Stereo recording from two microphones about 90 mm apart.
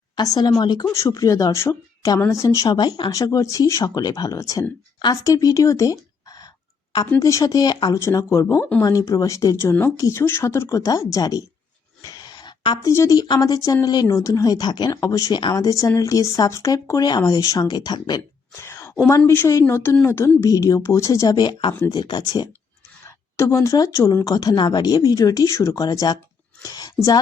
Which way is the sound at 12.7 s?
35° left (ahead or behind).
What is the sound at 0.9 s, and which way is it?
Speech, 40° left (ahead or behind).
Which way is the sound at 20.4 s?
40° left (ahead or behind).